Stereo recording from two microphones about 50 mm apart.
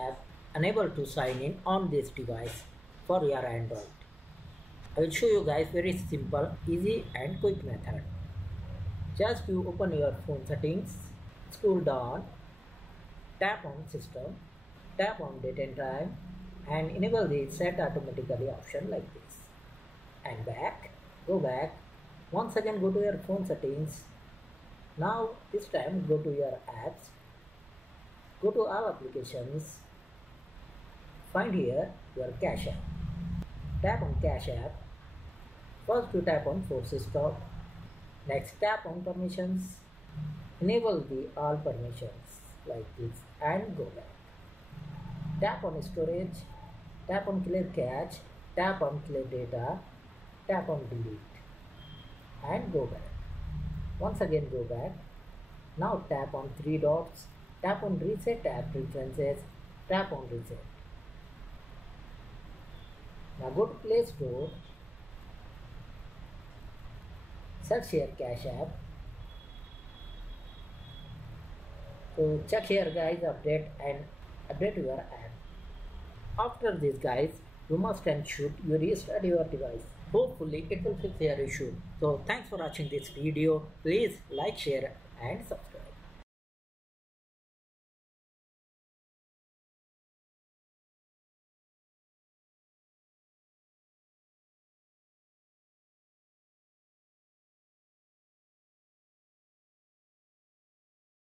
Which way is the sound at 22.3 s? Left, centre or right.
Left.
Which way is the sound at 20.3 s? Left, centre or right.
Left.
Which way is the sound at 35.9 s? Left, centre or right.
Left.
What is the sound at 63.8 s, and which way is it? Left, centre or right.
Speech, left.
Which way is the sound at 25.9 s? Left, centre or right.
Centre.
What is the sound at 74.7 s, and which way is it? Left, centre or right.
Speech, centre.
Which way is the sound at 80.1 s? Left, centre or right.
Centre.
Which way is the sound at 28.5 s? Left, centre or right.
Left.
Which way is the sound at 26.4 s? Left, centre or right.
Centre.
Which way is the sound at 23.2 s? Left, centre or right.
Left.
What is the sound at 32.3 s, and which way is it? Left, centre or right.
Speech, left.